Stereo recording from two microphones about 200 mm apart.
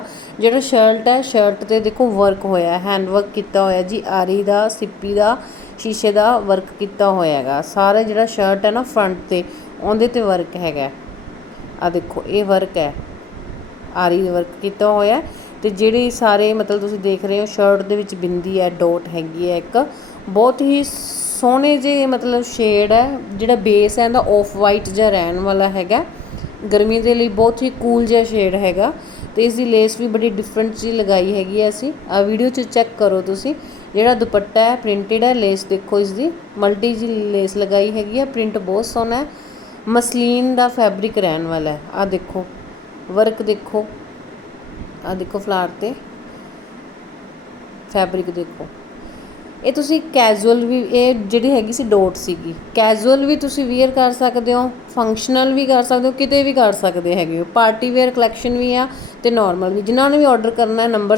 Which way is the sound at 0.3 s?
25° left (ahead or behind).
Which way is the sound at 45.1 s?
15° left (ahead or behind).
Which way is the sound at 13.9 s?
20° left (ahead or behind).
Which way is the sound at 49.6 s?
20° left (ahead or behind).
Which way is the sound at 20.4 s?
15° left (ahead or behind).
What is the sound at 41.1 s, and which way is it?
A woman's voice, 20° left (ahead or behind).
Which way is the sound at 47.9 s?
20° left (ahead or behind).